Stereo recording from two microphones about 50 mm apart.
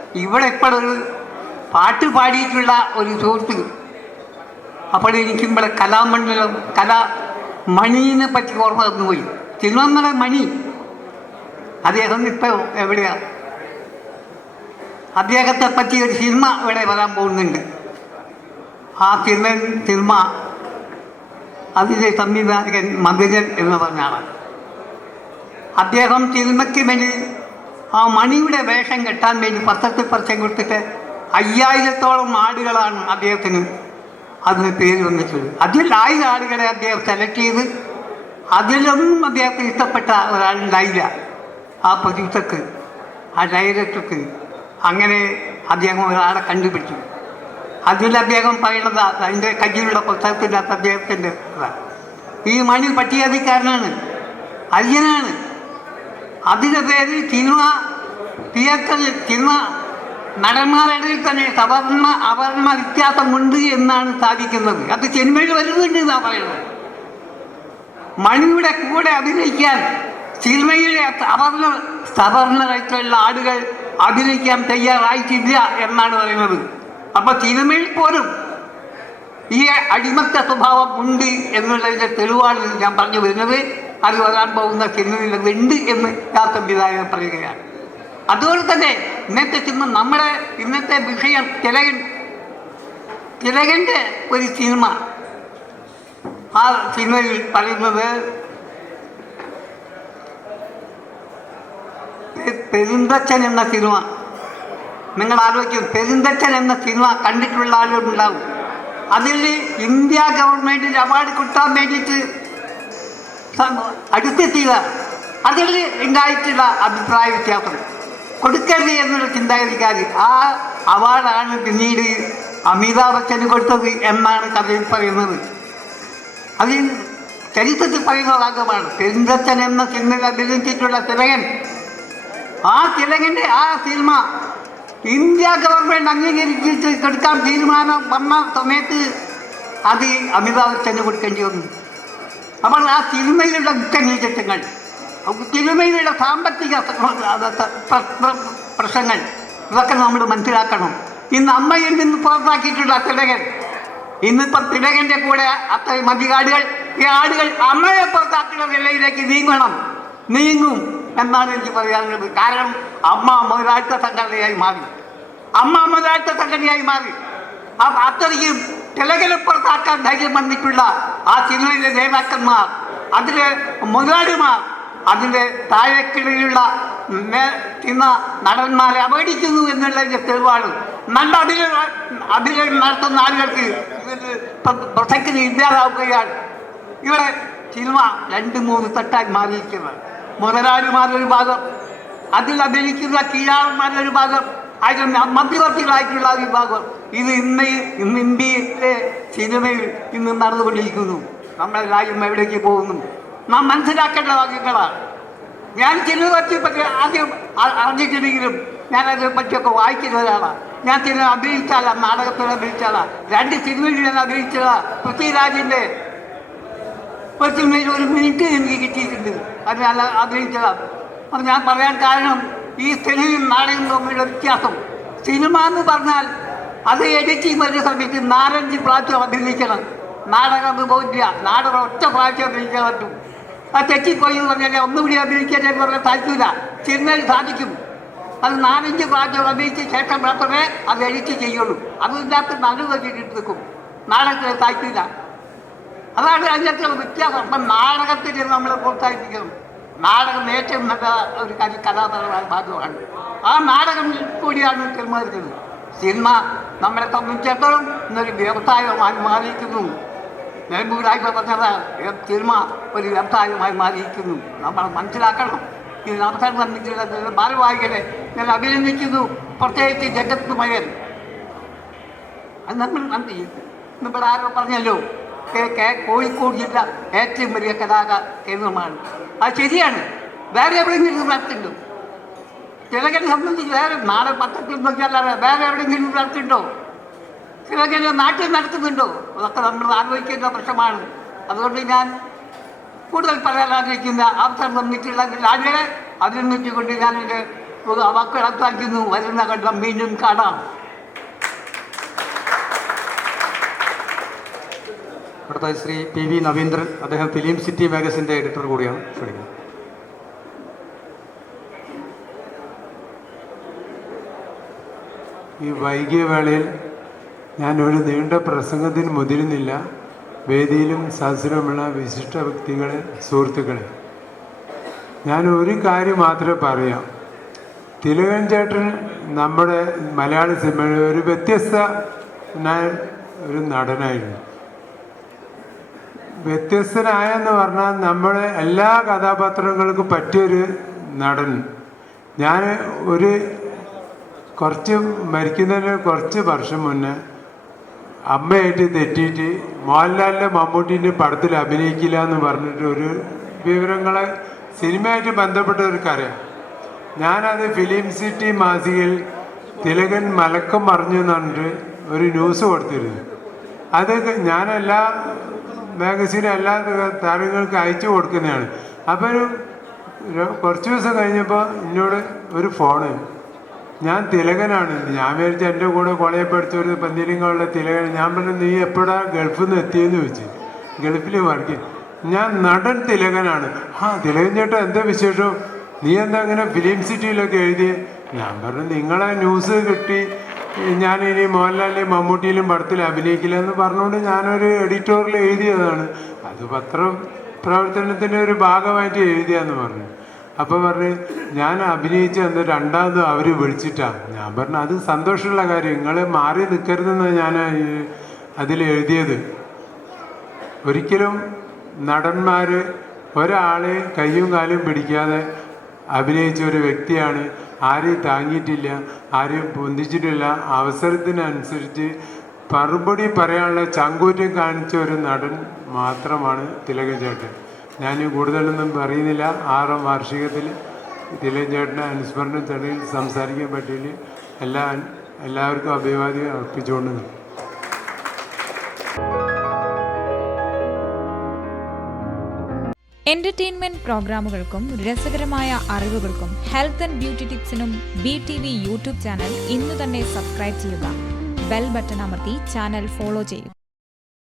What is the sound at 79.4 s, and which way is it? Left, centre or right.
A man's voice, centre.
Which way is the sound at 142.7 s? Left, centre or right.
Centre.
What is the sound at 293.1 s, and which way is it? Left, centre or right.
A man's voice, centre.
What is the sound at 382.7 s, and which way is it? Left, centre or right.
A man's voice, centre.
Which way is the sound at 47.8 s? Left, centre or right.
Centre.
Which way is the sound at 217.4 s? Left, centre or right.
Centre.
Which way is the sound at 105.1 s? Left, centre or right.
Centre.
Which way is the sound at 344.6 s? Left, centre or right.
Centre.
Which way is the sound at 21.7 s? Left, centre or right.
Centre.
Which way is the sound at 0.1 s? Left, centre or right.
Centre.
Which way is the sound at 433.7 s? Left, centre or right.
Left.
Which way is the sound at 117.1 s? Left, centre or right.
Centre.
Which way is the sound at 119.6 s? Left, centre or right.
Centre.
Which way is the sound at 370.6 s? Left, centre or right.
Centre.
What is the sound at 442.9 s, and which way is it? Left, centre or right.
A woman's voice, centre.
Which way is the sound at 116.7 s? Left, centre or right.
Centre.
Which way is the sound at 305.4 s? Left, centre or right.
Centre.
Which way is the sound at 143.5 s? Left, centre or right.
Centre.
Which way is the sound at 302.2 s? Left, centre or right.
Left.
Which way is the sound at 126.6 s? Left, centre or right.
Centre.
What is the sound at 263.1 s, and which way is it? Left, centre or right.
A man's voice, centre.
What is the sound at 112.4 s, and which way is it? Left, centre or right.
Music, left.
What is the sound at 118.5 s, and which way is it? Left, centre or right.
A man's voice, centre.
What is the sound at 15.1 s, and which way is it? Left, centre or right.
A man's voice, centre.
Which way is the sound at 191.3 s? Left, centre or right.
Centre.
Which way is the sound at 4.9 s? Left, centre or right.
Centre.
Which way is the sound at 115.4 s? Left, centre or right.
Centre.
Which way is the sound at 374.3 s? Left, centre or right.
Centre.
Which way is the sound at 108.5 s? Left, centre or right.
Centre.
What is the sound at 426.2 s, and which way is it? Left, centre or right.
A man's voice, centre.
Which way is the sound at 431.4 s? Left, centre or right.
Left.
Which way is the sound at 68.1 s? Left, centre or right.
Centre.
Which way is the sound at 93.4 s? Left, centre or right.
Centre.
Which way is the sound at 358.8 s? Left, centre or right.
Centre.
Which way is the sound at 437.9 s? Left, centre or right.
Right.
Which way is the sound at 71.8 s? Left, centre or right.
Centre.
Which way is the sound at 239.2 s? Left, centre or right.
Centre.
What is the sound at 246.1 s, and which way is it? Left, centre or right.
A woman's voice, centre.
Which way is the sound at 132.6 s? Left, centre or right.
Centre.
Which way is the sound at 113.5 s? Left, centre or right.
Left.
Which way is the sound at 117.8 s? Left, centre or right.
Left.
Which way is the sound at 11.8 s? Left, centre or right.
Centre.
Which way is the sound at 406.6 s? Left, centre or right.
Centre.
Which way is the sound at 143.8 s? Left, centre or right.
Centre.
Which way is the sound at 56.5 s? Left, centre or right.
Centre.